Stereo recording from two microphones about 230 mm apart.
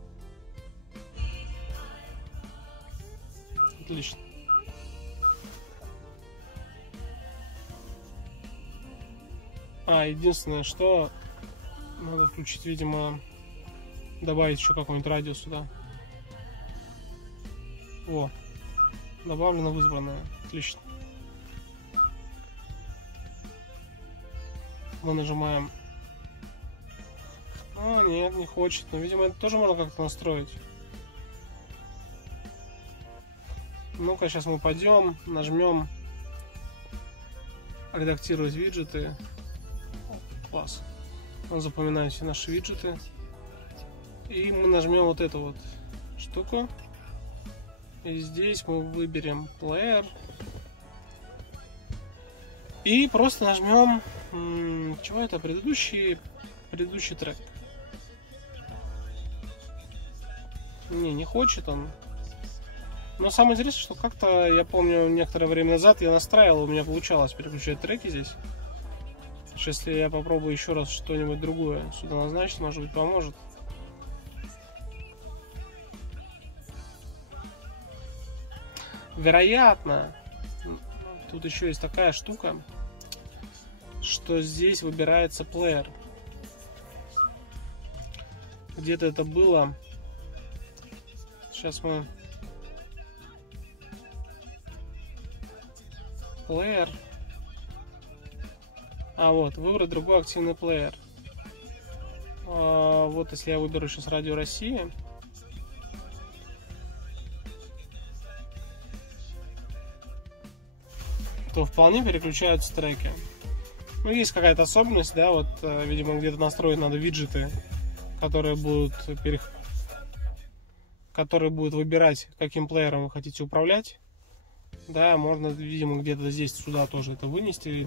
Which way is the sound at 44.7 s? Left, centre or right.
Left.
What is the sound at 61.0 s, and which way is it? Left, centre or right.
Speech, left.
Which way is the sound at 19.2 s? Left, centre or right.
Left.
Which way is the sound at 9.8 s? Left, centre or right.
Left.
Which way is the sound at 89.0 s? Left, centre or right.
Left.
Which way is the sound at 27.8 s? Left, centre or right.
Left.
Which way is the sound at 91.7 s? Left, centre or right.
Left.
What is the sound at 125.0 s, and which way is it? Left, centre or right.
Speech, left.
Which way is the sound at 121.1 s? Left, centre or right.
Left.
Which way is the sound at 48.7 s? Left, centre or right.
Left.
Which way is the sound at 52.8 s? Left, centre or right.
Left.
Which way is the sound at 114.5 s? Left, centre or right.
Left.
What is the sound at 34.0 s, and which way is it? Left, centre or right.
Speech, left.